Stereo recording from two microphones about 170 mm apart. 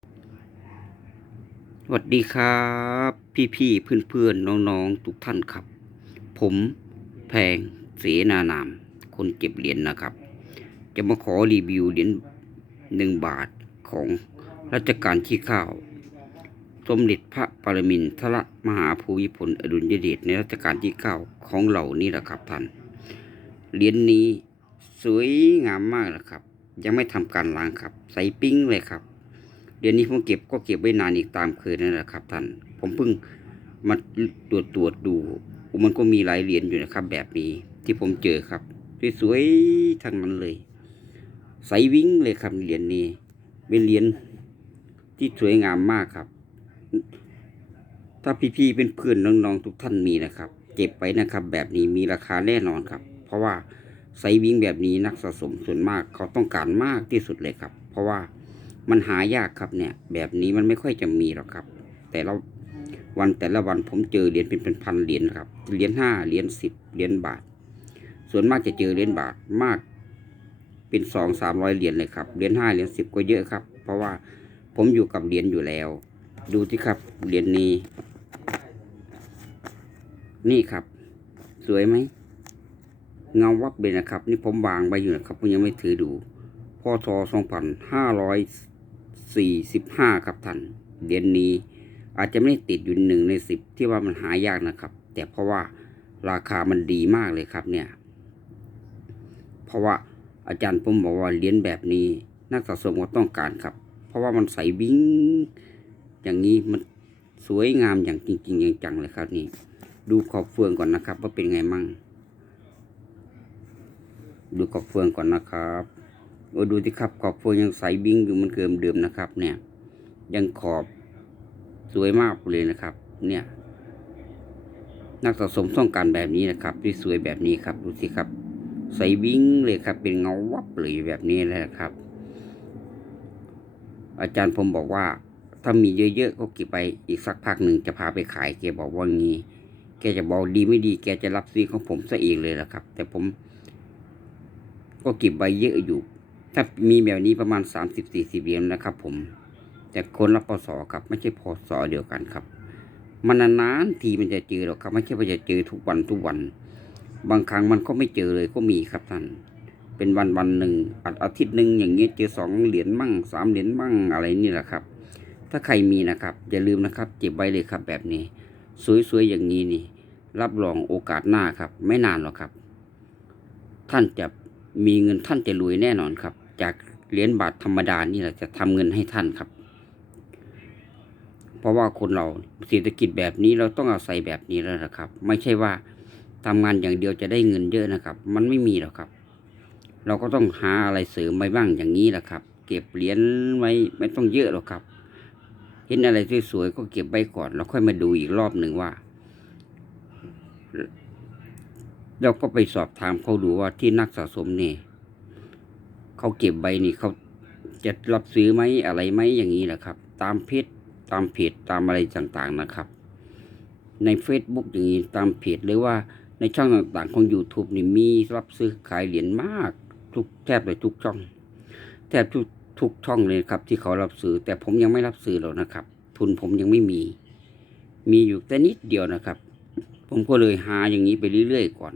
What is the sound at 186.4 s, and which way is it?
Speech, 10° right (ahead or behind).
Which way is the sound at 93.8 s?
10° right (ahead or behind).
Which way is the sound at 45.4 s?
15° right (ahead or behind).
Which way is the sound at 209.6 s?
5° right (ahead or behind).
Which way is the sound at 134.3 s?
20° right (ahead or behind).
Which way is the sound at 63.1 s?
20° right (ahead or behind).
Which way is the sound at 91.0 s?
65° right (ahead or behind).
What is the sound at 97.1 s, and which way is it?
Speech, 10° right (ahead or behind).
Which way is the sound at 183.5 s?
5° right (ahead or behind).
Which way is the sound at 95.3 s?
15° right (ahead or behind).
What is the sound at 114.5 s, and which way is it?
Speech, 15° right (ahead or behind).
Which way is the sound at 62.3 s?
15° right (ahead or behind).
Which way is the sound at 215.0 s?
15° right (ahead or behind).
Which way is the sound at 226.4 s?
15° right (ahead or behind).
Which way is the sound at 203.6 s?
5° right (ahead or behind).